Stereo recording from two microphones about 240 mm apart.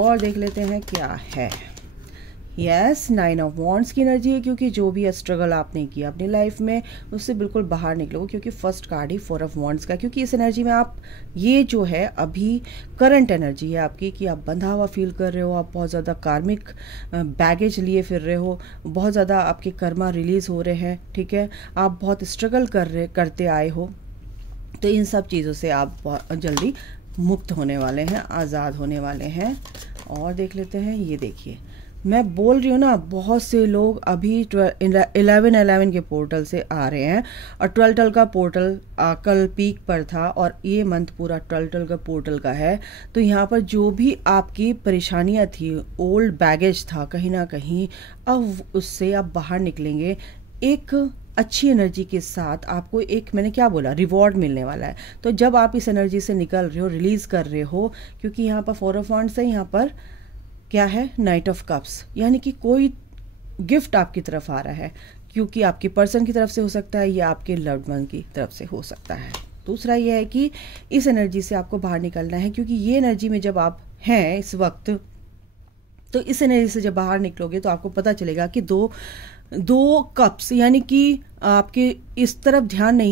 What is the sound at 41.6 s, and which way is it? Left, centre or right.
Speech, right.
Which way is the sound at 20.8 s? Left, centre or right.
Right.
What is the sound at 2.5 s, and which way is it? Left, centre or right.
A woman's voice, right.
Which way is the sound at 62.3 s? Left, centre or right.
Right.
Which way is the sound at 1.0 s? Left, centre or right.
Right.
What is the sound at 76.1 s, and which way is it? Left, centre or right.
A woman's voice, right.